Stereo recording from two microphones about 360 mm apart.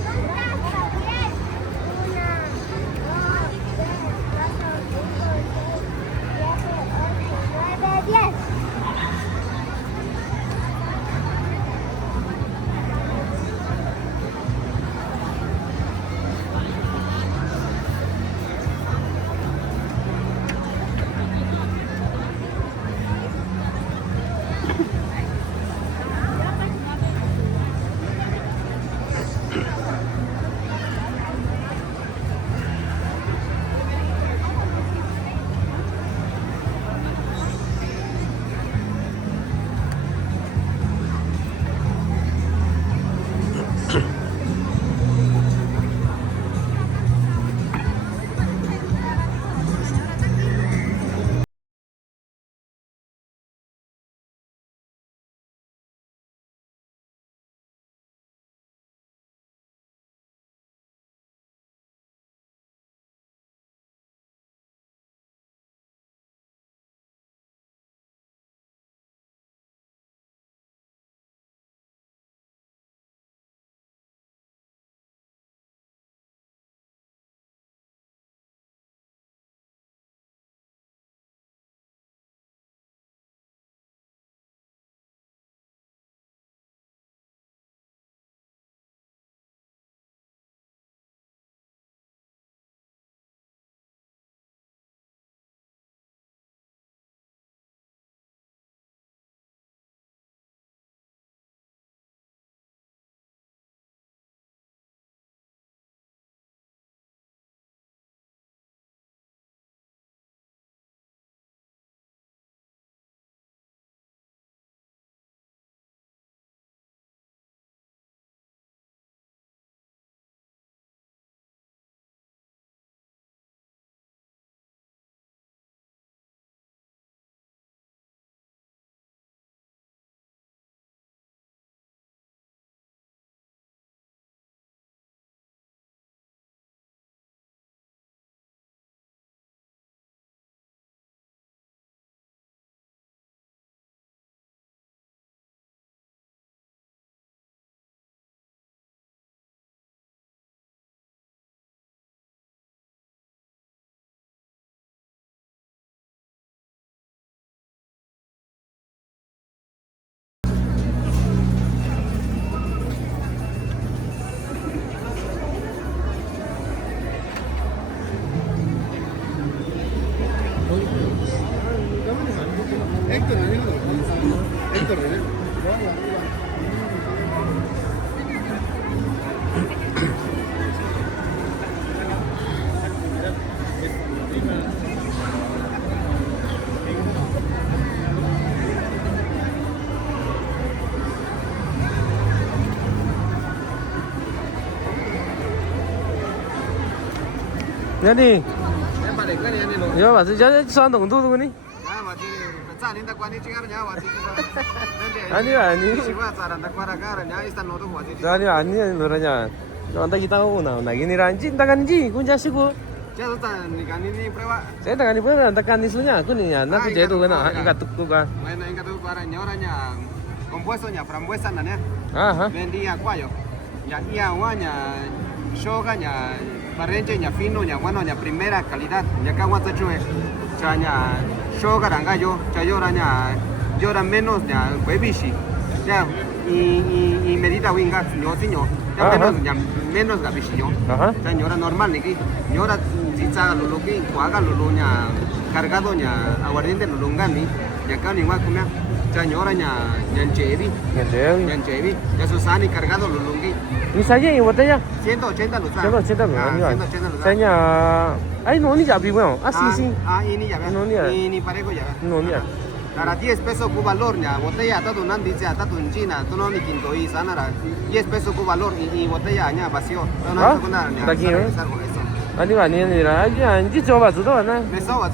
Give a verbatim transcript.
Jadi, em balik lagi ni lo. Ya, masih jadi sandung tu tu ni. Ah, masih pecahin tak kuani cikar nya masih. Ani ani. Siapa cara tak kuara kara nya istan lo tu masih. Ani ani lo ranya. Nanti kita tahu na, na gini ranci takan ji, kunci siku. Jadi tak ni kan ini berapa? Saya tak ni berapa, takan isunya aku ni ya. Nak kerja tu kan, ikat tu kan. Mana ikat tu barangnya orangnya, komposonya, frambuesan na ya. Aha. Vendi aku ayo. Ya iya awalnya, shogannya. Parenche fino, nya bueno, nya primera calidad, nya que aguanta chue, chaña, shoga rangayo, chayora nya, llora menos nya bebishi, ya y y y medida winga, yo tiño, ya menos nya menos gabishi yo, ya ñora normal niki, ñora chicha lulu ki, cuaga lulu nya cargado nya aguardiente lulungani, ya que ni igual comía, ya ñora nya ñanchevi, ñanchevi, ñanchevi, ya susani cargado lulungi. Ni saja yang botanya? ciento ochenta lusa. ciento ochenta lusa. ciento ochenta lusa. Saya, ay no ni jabi bueno. Ah sí sí. Ah ini jabi. No ni. Ini parejo ya. No ni. Para diez pesos ku valornya, botella atau nanti saya atau China, tu no ni quinto y sana ra. diez pesos ku valor y botella nya vacío. No no sebenarnya. Lagi. Ani ani ni ra. Ani coba tu tu na.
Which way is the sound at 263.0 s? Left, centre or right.
Centre.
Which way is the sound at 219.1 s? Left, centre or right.
Centre.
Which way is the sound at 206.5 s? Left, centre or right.
Centre.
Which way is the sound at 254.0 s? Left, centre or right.
Centre.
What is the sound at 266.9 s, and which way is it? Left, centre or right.
Speech, centre.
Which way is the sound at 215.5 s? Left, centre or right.
Left.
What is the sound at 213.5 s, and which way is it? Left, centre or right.
Speech, centre.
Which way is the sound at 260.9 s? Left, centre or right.
Centre.